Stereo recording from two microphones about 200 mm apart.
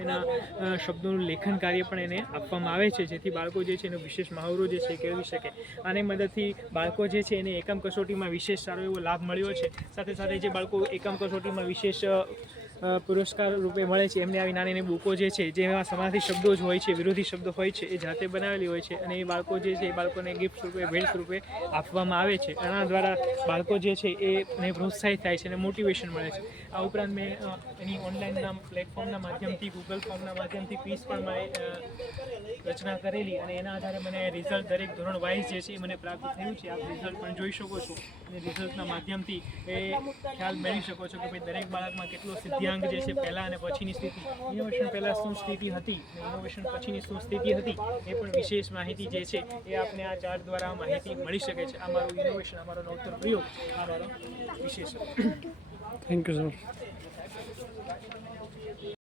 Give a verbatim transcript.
એના શબ્દોનું લેખન કાર્ય પણ એને આપવામાં આવે છે, જેથી બાળકો જે છે એનો વિશેષ મહાવરો જે છે કેળવી શકે. આની મદદથી બાળકો જે છે એને એકમ કસોટીમાં વિશેષ સારો એવો લાભ મળ્યો છે. સાથે સાથે જે બાળકો એકમ કસોટીમાં વિશેષ પુરસ્કાર રૂપે મળે છે એમને આવી નાની નાની બુકો જે છે જેમાં સમાનાર્થી શબ્દો જ હોય છે, વિરોધી શબ્દો હોય છે, એ જાતે બનાવેલી હોય છે અને એ બાળકો જે છે એ બાળકોને ગિફ્ટ રૂપે ભેટ રૂપે આપવામાં આવે છે. આના દ્વારા બાળકો જે છે એને પ્રોત્સાહિત થાય છે અને મોટિવેશન મળે છે. આ ઉપરાંત મેં એની ઓનલાઈનના પ્લેટફોર્મના માધ્યમથી, ગૂગલ ફોર્મના માધ્યમથી ફીસ પણ મેં રચના કરેલી અને એના આધારે મને રિઝલ્ટ દરેક ધોરણ વાઇઝ જે છે એ મને પ્રાપ્ત થયું છે. આપ રિઝલ્ટ પણ જોઈ શકો છો અને રિઝલ્ટના માધ્યમથી એ ખ્યાલ મેળવી શકો છો કે ભાઈ દરેક બાળકમાં કેટલો સિદ્ધિઆંક જે છે પહેલાં અને પછીની સ્થિતિ, ઇનોવેશન પહેલાં શું સ્થિતિ હતી અને ઇનોવેશન પછીની શું સ્થિતિ હતી એ પણ વિશેષ માહિતી જે છે એ આપને આ ચાર્ટ દ્વારા માહિતી મળી શકે છે. આ મારું ઇનોવેશન, અમારો નવતર પ્રયોગ, આ મારો વિશેષ. Thank you sir.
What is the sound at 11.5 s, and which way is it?
Speech, 10° left (ahead or behind).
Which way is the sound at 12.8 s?
20° right (ahead or behind).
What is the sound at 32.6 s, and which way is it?
Speech, centre (ahead or behind).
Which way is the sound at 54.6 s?
45° right (ahead or behind).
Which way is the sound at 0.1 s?
5° right (ahead or behind).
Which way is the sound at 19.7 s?
5° right (ahead or behind).